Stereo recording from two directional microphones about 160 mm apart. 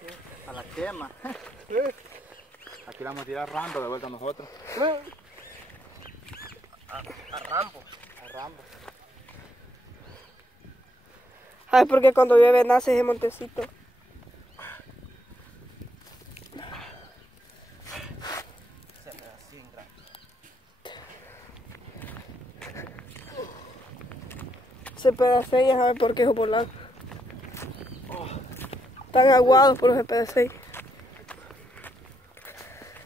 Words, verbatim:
A la quema. Aquí la vamos a tirar a Rambo de vuelta a nosotros. A, a Rambo. A Rambo. Ay, porque cuando llueve nace ese montecito. Se me da sin rato. Ese pedacé ya sabe por qué es volado. Están aguados por los P D C.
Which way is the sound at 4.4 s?
20° left (ahead or behind).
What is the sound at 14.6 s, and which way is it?
Fowl, 15° left (ahead or behind).